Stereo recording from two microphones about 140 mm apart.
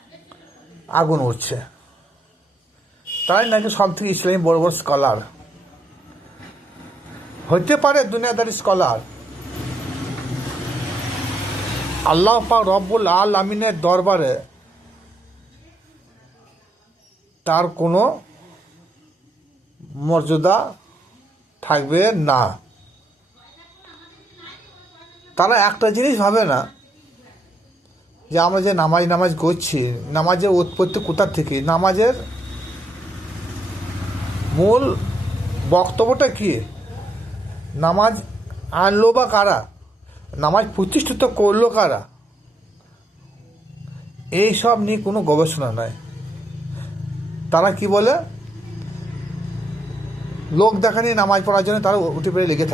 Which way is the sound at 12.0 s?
10° left (ahead or behind).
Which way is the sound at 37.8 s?
15° left (ahead or behind).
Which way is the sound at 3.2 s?
10° left (ahead or behind).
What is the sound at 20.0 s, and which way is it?
Speech, 15° left (ahead or behind).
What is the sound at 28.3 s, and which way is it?
A man's voice, 20° left (ahead or behind).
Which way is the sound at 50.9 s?
20° left (ahead or behind).